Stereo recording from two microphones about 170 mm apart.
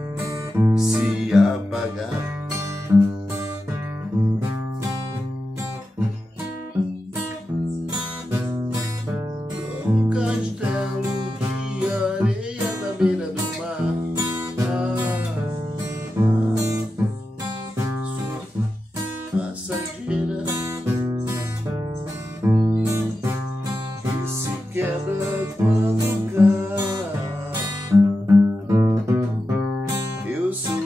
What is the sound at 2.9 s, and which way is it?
Music, 10° right (ahead or behind).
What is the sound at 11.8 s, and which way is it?
Music, 10° right (ahead or behind).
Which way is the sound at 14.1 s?
10° right (ahead or behind).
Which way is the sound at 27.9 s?
20° right (ahead or behind).